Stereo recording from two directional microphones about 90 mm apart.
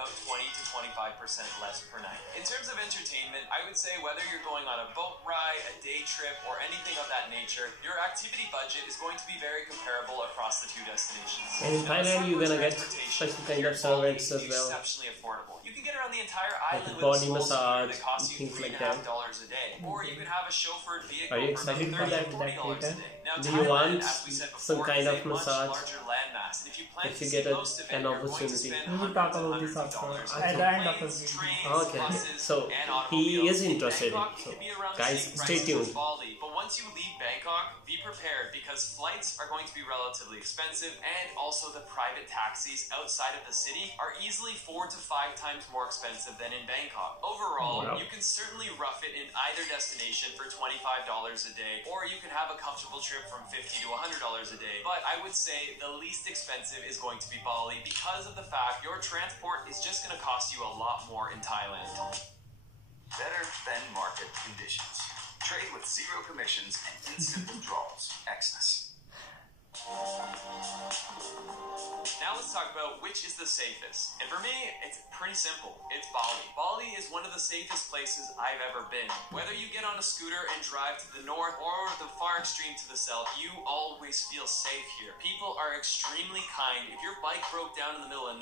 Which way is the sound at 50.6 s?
30° right (ahead or behind).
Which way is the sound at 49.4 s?
30° right (ahead or behind).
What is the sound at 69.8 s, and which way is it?
Music, 30° right (ahead or behind).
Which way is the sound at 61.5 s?
30° right (ahead or behind).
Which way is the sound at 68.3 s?
25° right (ahead or behind).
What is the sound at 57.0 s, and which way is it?
Speech, 25° right (ahead or behind).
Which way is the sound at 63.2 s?
30° right (ahead or behind).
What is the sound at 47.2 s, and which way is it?
Speech, 25° right (ahead or behind).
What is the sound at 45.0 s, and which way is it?
Speech, 25° right (ahead or behind).